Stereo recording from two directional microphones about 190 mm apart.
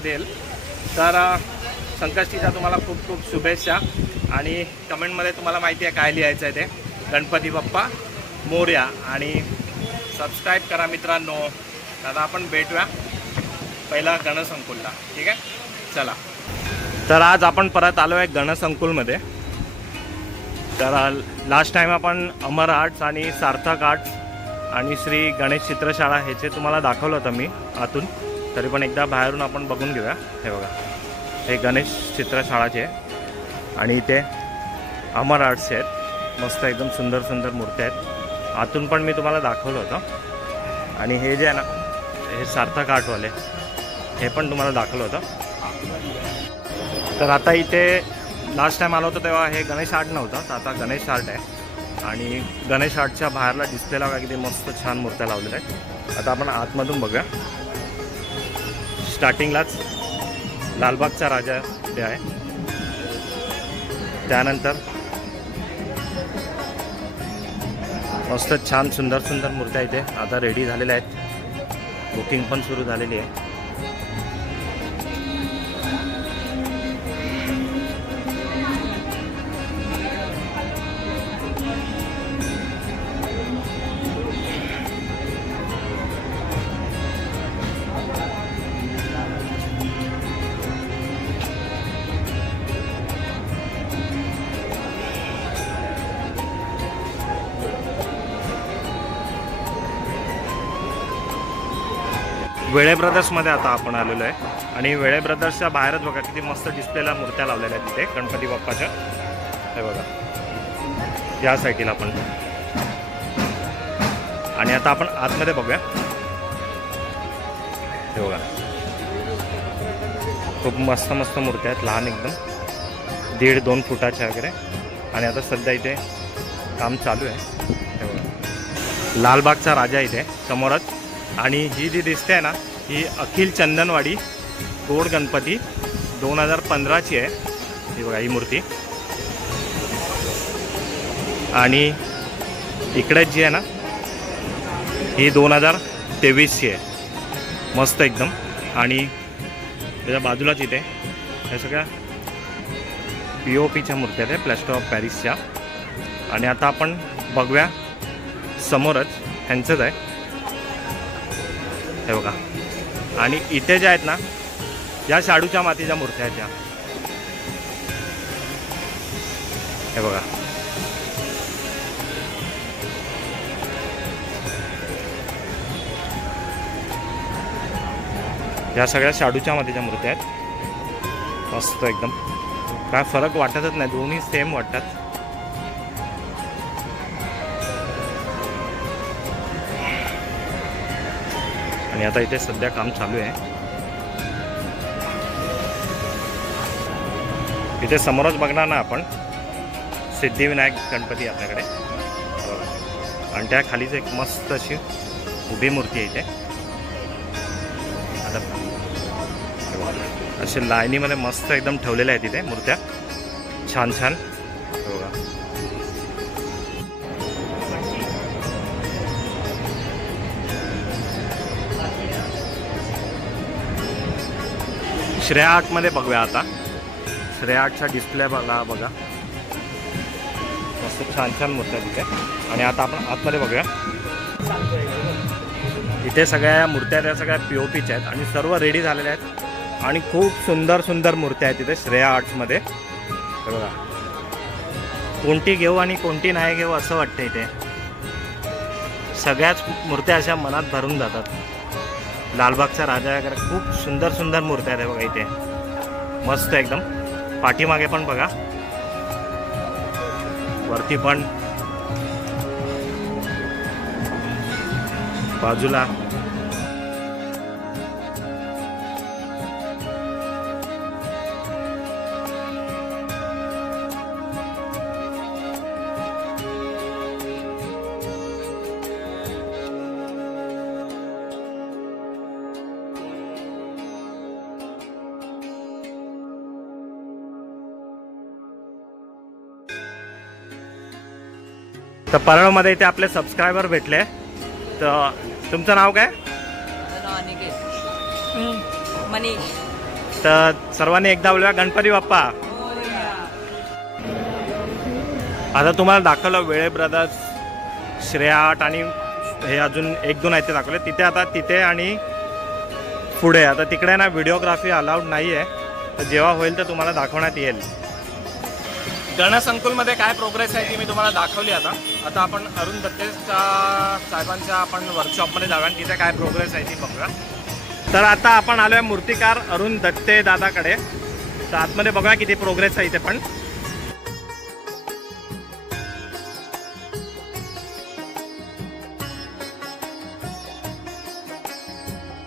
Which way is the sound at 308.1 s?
Centre (ahead or behind).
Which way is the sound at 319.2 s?
5° right (ahead or behind).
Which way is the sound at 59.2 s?
5° right (ahead or behind).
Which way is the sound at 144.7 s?
Centre (ahead or behind).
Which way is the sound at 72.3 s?
15° left (ahead or behind).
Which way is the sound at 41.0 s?
15° left (ahead or behind).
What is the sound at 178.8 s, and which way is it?
Speech, centre (ahead or behind).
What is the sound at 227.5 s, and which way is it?
Speech, 15° left (ahead or behind).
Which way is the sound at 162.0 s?
Centre (ahead or behind).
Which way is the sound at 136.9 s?
5° right (ahead or behind).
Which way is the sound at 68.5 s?
15° left (ahead or behind).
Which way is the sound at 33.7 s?
20° left (ahead or behind).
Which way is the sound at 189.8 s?
Centre (ahead or behind).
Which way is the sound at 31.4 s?
5° left (ahead or behind).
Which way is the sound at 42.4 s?
Centre (ahead or behind).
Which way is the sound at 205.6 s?
Centre (ahead or behind).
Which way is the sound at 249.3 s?
Centre (ahead or behind).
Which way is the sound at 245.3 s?
Centre (ahead or behind).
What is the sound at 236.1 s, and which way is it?
Speech, 10° left (ahead or behind).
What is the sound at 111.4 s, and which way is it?
Speech, centre (ahead or behind).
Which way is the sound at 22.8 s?
Centre (ahead or behind).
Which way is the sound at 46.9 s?
5° right (ahead or behind).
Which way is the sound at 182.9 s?
Centre (ahead or behind).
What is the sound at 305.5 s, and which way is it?
Speech, centre (ahead or behind).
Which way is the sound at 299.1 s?
5° left (ahead or behind).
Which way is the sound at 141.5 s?
Centre (ahead or behind).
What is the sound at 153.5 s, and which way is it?
Speech, 10° right (ahead or behind).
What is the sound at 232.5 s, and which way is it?
Speech, centre (ahead or behind).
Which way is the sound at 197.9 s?
Centre (ahead or behind).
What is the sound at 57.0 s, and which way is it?
Speech, centre (ahead or behind).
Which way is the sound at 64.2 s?
5° left (ahead or behind).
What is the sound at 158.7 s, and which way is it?
Speech, centre (ahead or behind).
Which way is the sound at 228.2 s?
20° left (ahead or behind).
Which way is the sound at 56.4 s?
15° left (ahead or behind).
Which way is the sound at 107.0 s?
Centre (ahead or behind).